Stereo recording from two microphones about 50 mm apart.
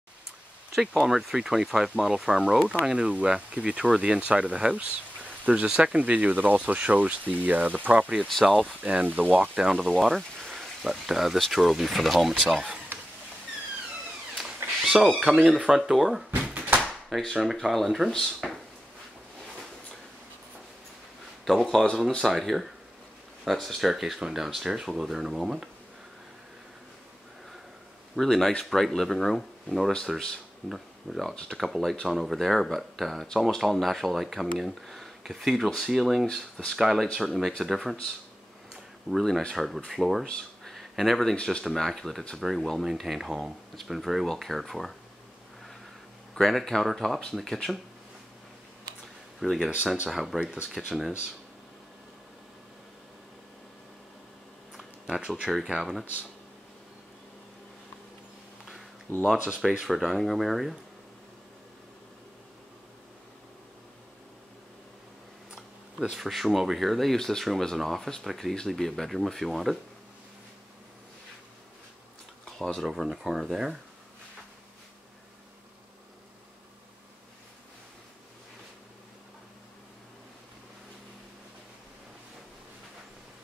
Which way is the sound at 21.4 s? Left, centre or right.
Centre.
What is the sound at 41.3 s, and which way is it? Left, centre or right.
Speech, centre.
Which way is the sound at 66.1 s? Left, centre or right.
Centre.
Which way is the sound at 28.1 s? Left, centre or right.
Centre.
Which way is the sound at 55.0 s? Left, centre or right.
Centre.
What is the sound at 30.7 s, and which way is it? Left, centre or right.
Speech, centre.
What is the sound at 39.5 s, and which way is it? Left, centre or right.
Speech, centre.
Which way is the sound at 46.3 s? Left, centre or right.
Centre.